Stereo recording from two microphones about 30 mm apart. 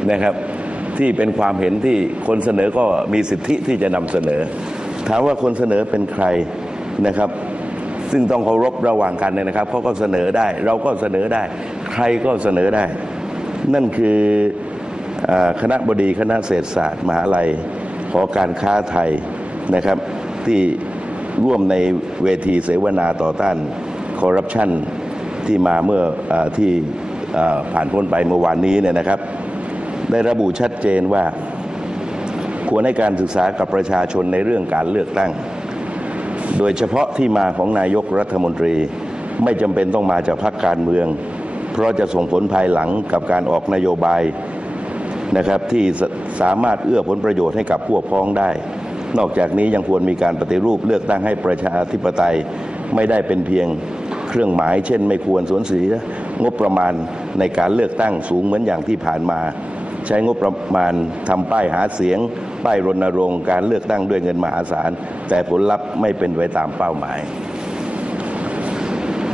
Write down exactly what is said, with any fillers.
นะครับที่เป็นความเห็นที่คนเสนอก็มีสิทธิที่จะนำเสนอถามว่าคนเสนอเป็นใครนะครับซึ่งต้องเคารพระหว่างกันเนี่ยนะครับเขาก็เสนอได้เราก็เสนอได้ใครก็เสนอได้นั่นคือคณบดีคณะเศรษฐศาสตร์มหาลัยหอการค้าไทยนะครับที่ร่วมในเวทีเสวนาต่อต้านคอร์รัปชันที่มาเมื่ออที่ผ่านพ้นไปเมื่อวานนี้เนี่ยนะครับได้ระบุชัดเจนว่าควรให้การศึกษากับประชาชนในเรื่องการเลือกตั้งโดยเฉพาะที่มาของนายกรัฐมนตรีไม่จำเป็นต้องมาจากพรรคการเมืองเพราะจะส่งผลภายหลังกับการออกนโยบายนะครับที่สามารถเอื้อผลประโยชน์ให้กับพวกพ้องได้นอกจากนี้ยังควรมีการปฏิรูปเลือกตั้งให้ประชาธิปไตยไม่ได้เป็นเพียงเครื่องหมายเช่นไม่ควรสูญเสียงบประมาณในการเลือกตั้งสูงเหมือนอย่างที่ผ่านมาใช้งบประมาณทำป้ายหาเสียงป้ายรณรงค์การเลือกตั้งด้วยเงินมหาศาลแต่ผลลัพธ์ไม่เป็นไปตามเป้าหมาย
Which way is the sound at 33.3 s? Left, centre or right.
Right.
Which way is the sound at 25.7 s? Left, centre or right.
Right.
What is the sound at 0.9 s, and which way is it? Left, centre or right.
A man's voice, right.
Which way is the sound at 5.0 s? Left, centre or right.
Right.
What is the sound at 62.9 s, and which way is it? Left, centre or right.
A man's voice, right.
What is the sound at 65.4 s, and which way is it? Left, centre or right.
A man's voice, right.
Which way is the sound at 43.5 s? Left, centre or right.
Right.